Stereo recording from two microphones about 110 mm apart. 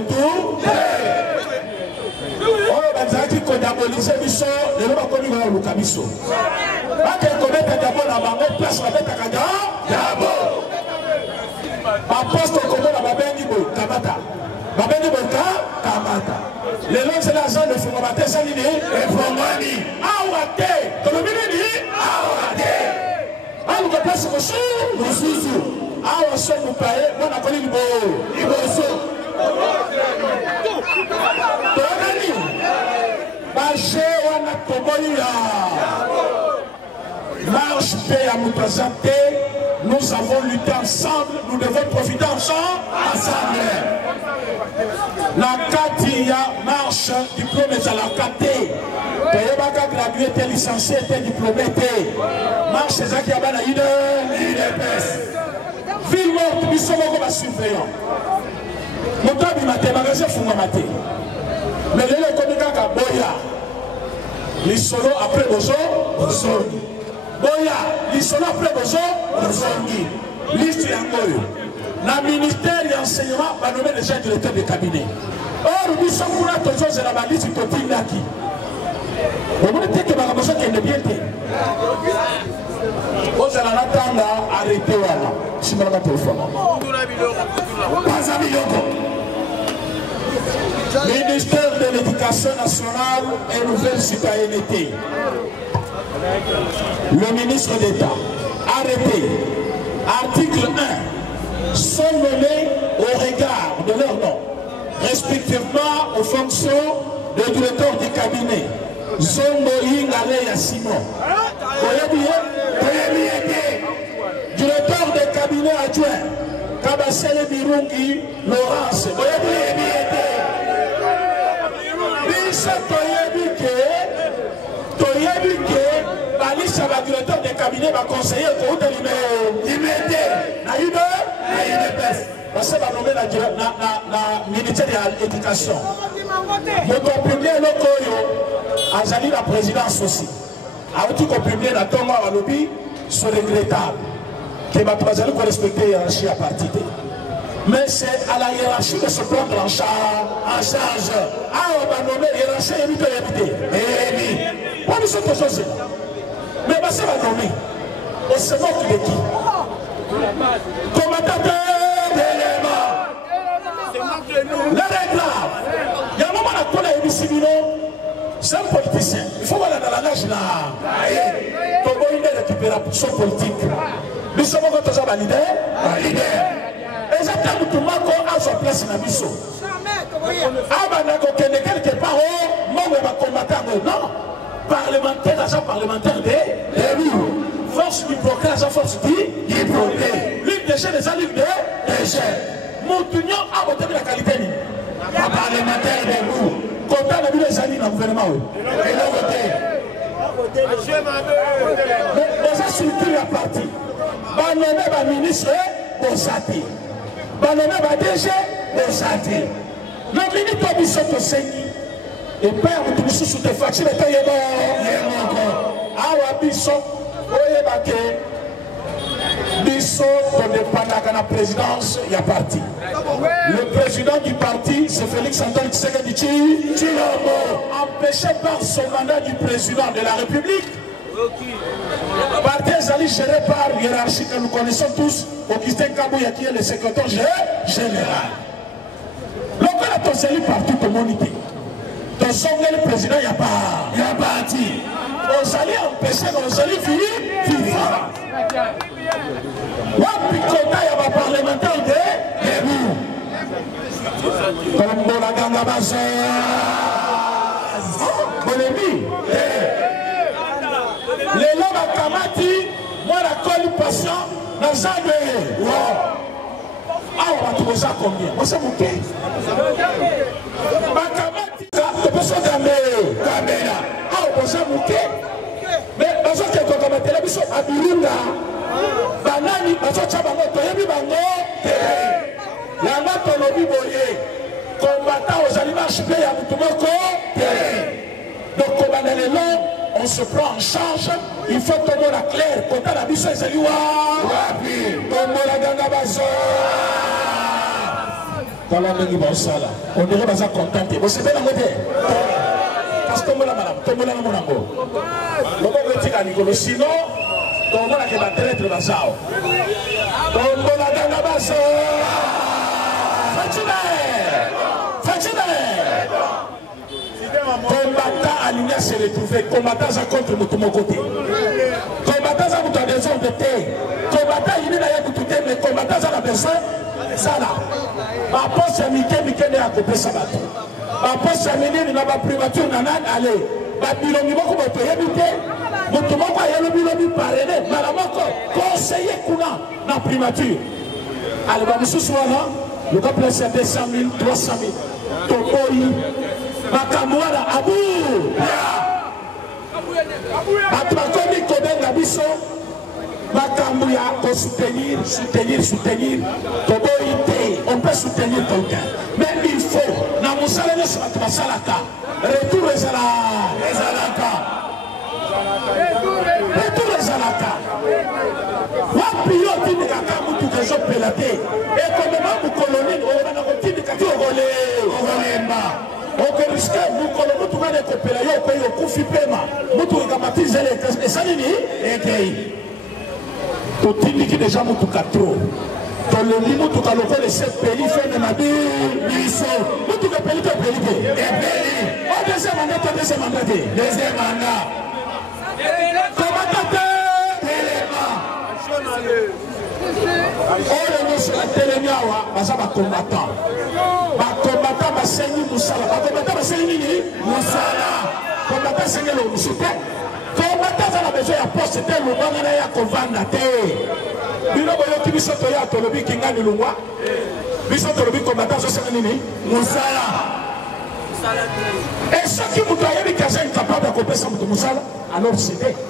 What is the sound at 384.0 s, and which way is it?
Speech, 50° left (ahead or behind).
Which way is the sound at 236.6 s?
50° left (ahead or behind).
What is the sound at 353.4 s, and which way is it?
Speech, 50° left (ahead or behind).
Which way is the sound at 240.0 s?
50° left (ahead or behind).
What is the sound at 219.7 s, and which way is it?
Music, 50° left (ahead or behind).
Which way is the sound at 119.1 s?
50° left (ahead or behind).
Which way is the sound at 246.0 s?
50° left (ahead or behind).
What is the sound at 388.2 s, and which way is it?
Speech, 45° left (ahead or behind).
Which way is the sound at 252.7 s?
45° left (ahead or behind).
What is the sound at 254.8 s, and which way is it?
Speech, 50° left (ahead or behind).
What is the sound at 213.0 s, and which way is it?
A man's voice, 50° left (ahead or behind).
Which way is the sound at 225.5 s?
50° left (ahead or behind).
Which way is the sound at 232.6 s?
50° left (ahead or behind).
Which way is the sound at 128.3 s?
45° left (ahead or behind).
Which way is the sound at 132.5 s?
50° left (ahead or behind).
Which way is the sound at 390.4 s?
45° left (ahead or behind).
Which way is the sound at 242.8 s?
50° left (ahead or behind).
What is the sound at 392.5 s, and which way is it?
Speech, 50° left (ahead or behind).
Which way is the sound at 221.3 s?
50° left (ahead or behind).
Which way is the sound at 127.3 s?
50° left (ahead or behind).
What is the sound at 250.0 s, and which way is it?
Speech, 50° left (ahead or behind).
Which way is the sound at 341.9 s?
50° left (ahead or behind).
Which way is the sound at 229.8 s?
45° left (ahead or behind).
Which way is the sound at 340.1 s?
45° left (ahead or behind).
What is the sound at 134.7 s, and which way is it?
A man's voice, 50° left (ahead or behind).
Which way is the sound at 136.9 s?
50° left (ahead or behind).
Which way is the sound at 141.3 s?
50° left (ahead or behind).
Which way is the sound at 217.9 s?
50° left (ahead or behind).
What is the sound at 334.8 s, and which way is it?
Speech, 50° left (ahead or behind).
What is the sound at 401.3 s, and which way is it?
Speech, 50° left (ahead or behind).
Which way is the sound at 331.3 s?
45° left (ahead or behind).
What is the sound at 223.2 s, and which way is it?
A man's voice, 10° right (ahead or behind).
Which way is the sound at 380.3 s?
50° left (ahead or behind).